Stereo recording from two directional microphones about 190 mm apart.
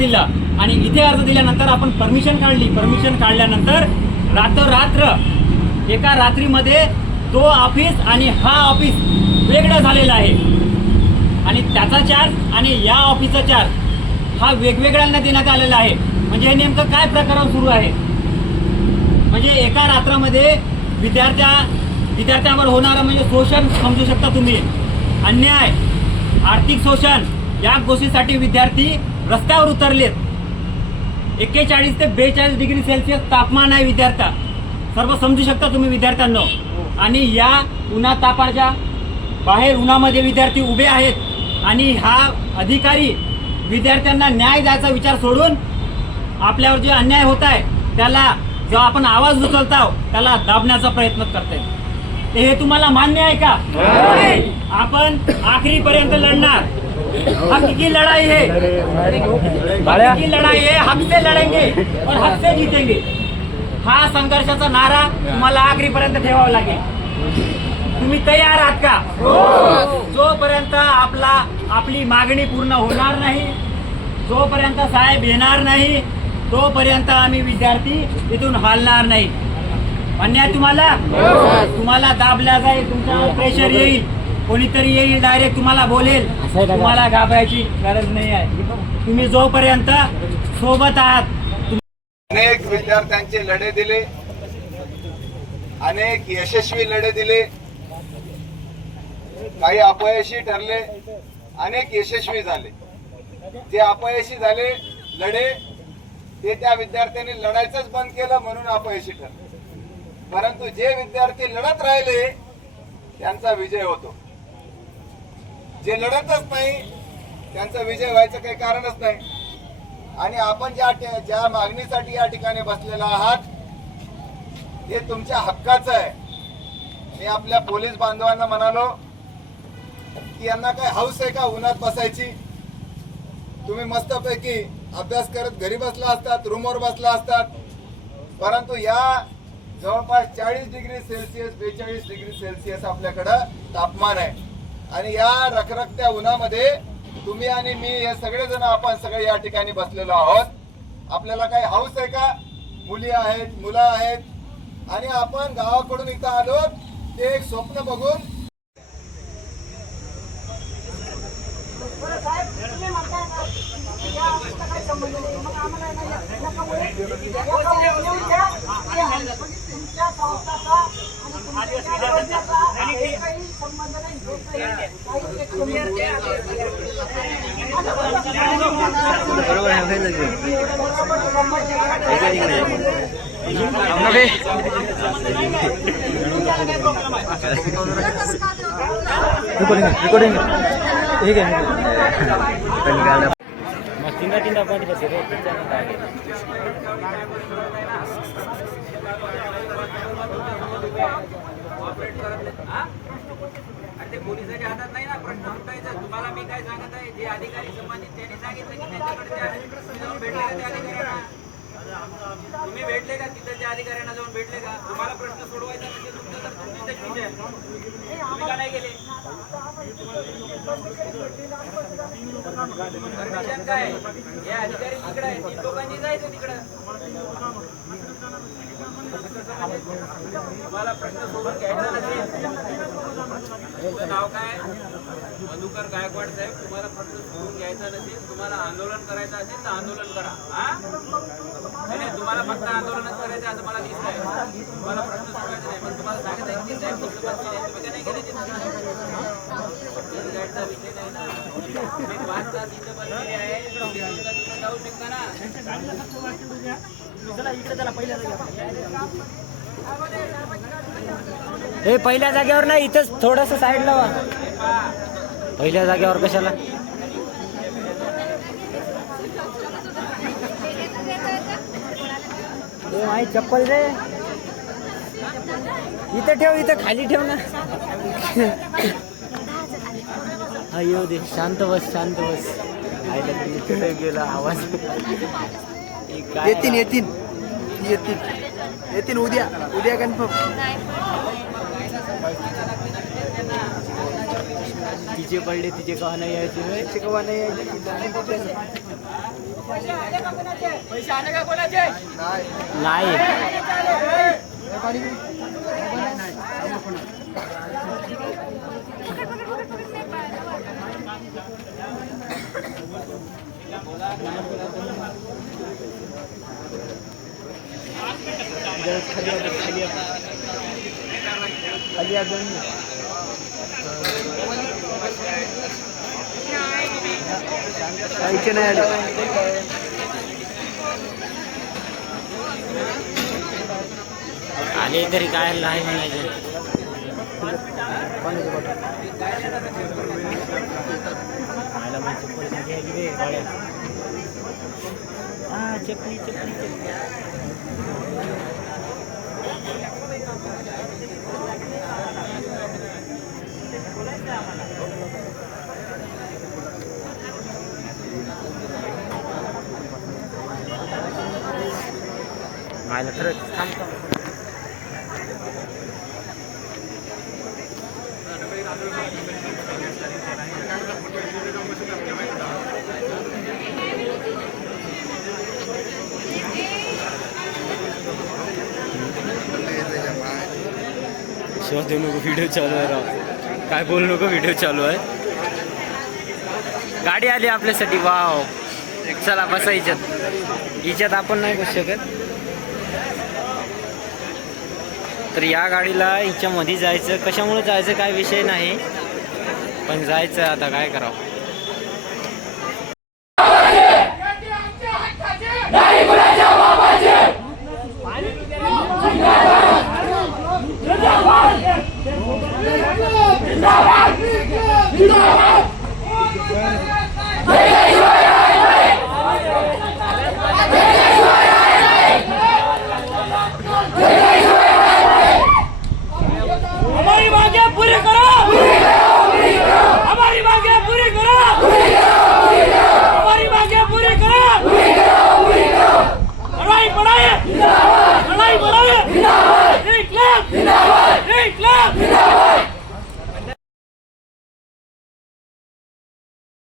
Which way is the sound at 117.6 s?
60° right (ahead or behind).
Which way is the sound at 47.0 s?
20° right (ahead or behind).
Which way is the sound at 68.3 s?
10° left (ahead or behind).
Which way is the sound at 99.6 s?
30° right (ahead or behind).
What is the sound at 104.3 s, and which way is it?
A man's voice, 30° right (ahead or behind).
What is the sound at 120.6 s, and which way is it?
A man's voice, 15° right (ahead or behind).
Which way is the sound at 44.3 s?
25° right (ahead or behind).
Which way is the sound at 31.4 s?
20° right (ahead or behind).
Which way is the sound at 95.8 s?
10° right (ahead or behind).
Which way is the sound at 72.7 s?
10° right (ahead or behind).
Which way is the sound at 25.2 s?
20° right (ahead or behind).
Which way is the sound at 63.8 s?
20° right (ahead or behind).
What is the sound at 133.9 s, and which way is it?
A man's voice, 20° right (ahead or behind).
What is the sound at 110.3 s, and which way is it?
A man's voice, 20° right (ahead or behind).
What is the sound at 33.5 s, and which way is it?
A man's voice, 20° right (ahead or behind).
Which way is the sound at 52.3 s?
20° right (ahead or behind).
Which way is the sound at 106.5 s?
30° right (ahead or behind).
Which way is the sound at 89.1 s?
20° right (ahead or behind).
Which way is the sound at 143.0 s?
20° right (ahead or behind).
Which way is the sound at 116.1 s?
40° right (ahead or behind).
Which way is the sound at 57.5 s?
10° right (ahead or behind).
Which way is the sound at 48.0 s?
20° right (ahead or behind).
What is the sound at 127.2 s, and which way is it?
A man's voice, 20° right (ahead or behind).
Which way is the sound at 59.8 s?
Centre (ahead or behind).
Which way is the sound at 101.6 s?
30° right (ahead or behind).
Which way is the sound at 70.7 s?
15° left (ahead or behind).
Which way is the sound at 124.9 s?
20° right (ahead or behind).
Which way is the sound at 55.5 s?
30° right (ahead or behind).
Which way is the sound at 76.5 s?
20° right (ahead or behind).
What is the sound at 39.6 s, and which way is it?
A man's voice, 20° right (ahead or behind).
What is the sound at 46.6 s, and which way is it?
A man's voice, 25° right (ahead or behind).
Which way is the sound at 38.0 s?
20° right (ahead or behind).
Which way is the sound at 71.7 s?
15° left (ahead or behind).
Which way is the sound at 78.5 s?
20° right (ahead or behind).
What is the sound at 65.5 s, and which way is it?
A man's voice, centre (ahead or behind).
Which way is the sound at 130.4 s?
20° right (ahead or behind).